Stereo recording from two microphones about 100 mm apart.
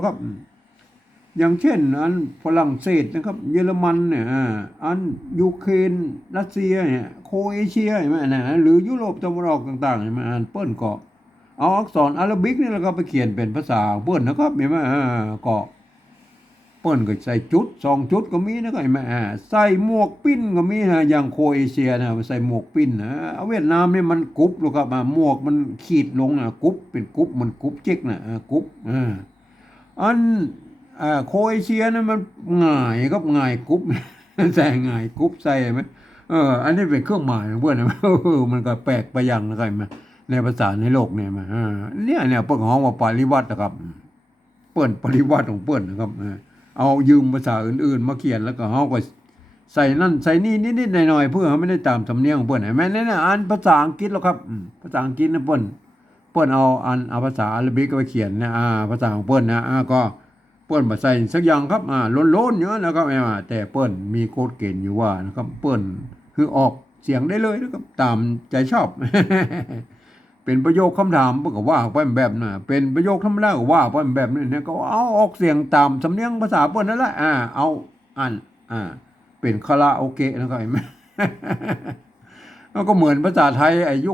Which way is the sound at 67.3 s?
Centre (ahead or behind).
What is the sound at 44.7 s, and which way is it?
Speech, centre (ahead or behind).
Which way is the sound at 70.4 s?
10° right (ahead or behind).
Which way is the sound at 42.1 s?
Centre (ahead or behind).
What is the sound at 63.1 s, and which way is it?
Speech, 10° right (ahead or behind).